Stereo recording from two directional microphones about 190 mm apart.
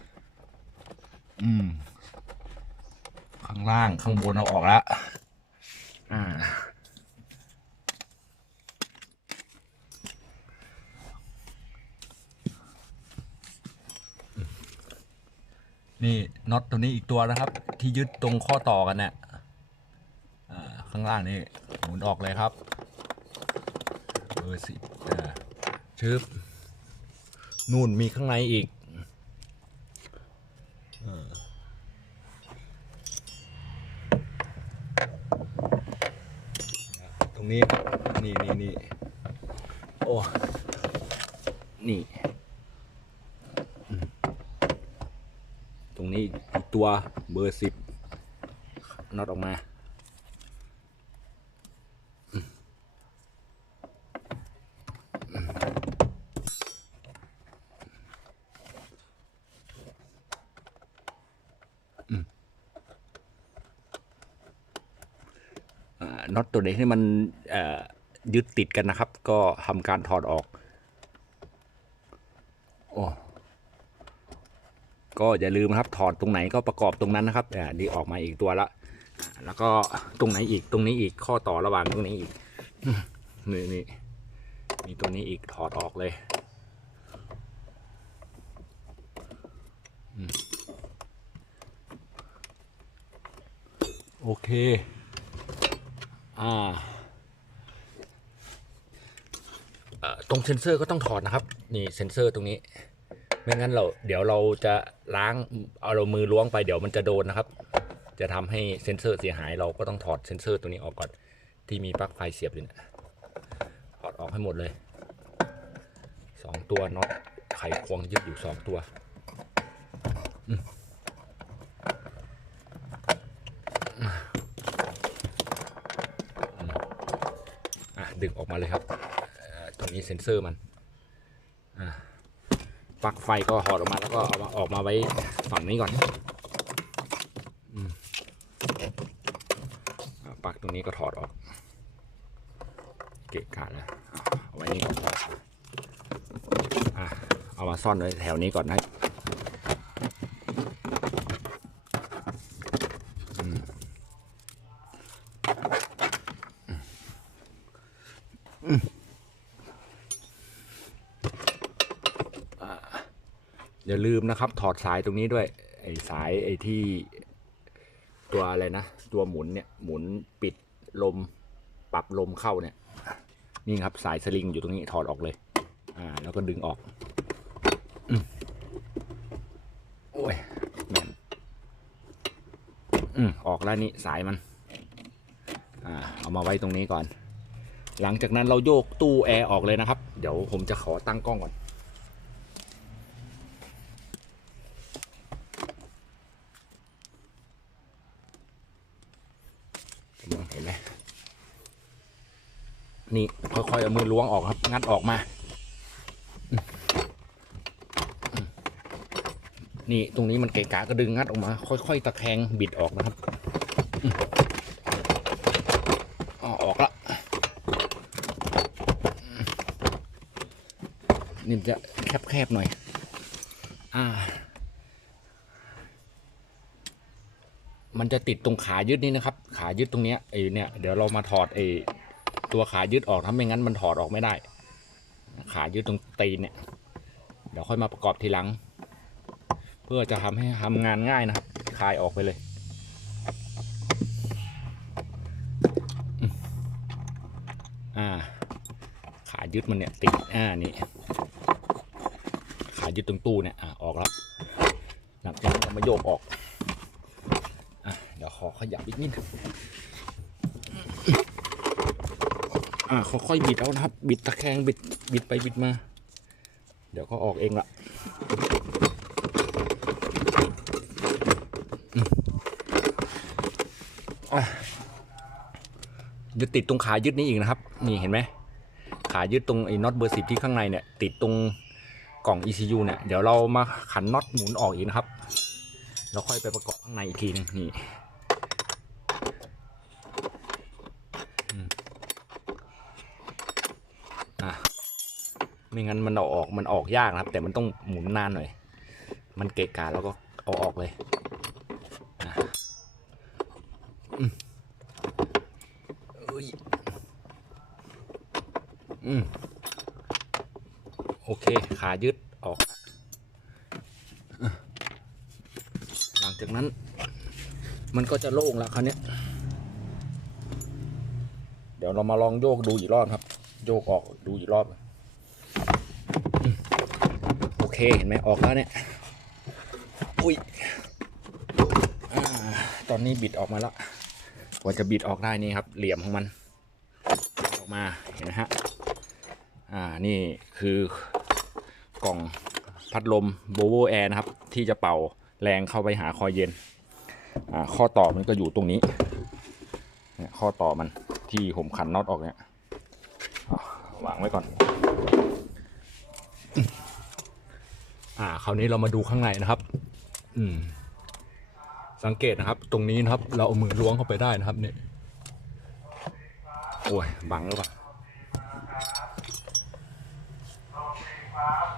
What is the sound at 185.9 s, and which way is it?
Speech, 20° left (ahead or behind).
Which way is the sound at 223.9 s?
45° left (ahead or behind).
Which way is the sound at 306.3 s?
5° right (ahead or behind).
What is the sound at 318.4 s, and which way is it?
Speech, 10° right (ahead or behind).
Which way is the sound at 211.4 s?
25° left (ahead or behind).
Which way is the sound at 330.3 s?
55° right (ahead or behind).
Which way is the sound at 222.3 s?
45° left (ahead or behind).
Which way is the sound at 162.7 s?
5° left (ahead or behind).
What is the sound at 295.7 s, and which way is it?
Speech, 5° right (ahead or behind).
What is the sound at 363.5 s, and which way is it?
Speech, 25° left (ahead or behind).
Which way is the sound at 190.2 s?
20° left (ahead or behind).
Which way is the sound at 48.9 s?
10° left (ahead or behind).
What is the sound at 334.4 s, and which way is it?
Speech, 15° left (ahead or behind).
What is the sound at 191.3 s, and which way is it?
Speech, 35° left (ahead or behind).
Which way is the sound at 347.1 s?
15° right (ahead or behind).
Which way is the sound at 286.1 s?
15° left (ahead or behind).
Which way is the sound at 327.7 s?
55° right (ahead or behind).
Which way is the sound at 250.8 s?
10° right (ahead or behind).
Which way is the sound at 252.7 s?
35° left (ahead or behind).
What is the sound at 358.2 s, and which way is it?
Speech, centre (ahead or behind).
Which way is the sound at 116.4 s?
5° left (ahead or behind).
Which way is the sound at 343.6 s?
5° right (ahead or behind).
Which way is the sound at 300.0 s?
Centre (ahead or behind).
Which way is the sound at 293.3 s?
20° left (ahead or behind).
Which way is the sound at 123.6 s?
Centre (ahead or behind).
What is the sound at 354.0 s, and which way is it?
Speech, 15° right (ahead or behind).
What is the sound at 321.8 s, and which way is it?
Speech, 20° right (ahead or behind).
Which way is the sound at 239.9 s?
35° left (ahead or behind).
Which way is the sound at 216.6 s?
40° left (ahead or behind).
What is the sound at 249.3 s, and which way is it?
Speech, 35° left (ahead or behind).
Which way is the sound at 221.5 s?
25° left (ahead or behind).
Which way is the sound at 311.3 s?
Centre (ahead or behind).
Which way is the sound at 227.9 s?
25° left (ahead or behind).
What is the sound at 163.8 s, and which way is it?
Speech, 5° left (ahead or behind).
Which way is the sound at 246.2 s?
35° left (ahead or behind).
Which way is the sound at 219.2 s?
45° left (ahead or behind).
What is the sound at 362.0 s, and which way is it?
Speech, 5° left (ahead or behind).